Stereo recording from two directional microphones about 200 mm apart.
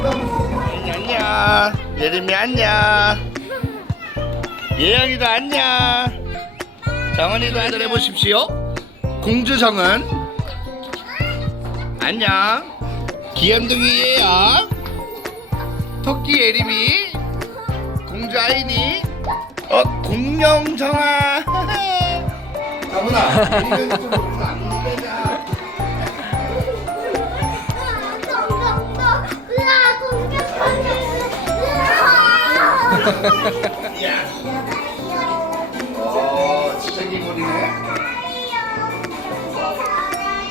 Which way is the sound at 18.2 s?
20° right (ahead or behind).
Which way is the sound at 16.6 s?
20° right (ahead or behind).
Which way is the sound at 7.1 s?
5° right (ahead or behind).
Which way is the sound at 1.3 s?
15° right (ahead or behind).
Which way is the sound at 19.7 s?
10° right (ahead or behind).